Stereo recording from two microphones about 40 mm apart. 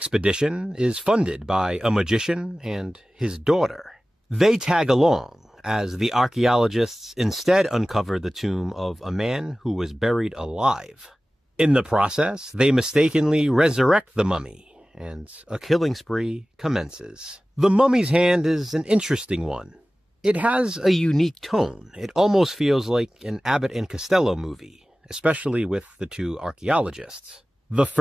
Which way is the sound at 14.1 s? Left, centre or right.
Centre.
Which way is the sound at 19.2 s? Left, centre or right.
Centre.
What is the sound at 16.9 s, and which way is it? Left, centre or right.
Speech, right.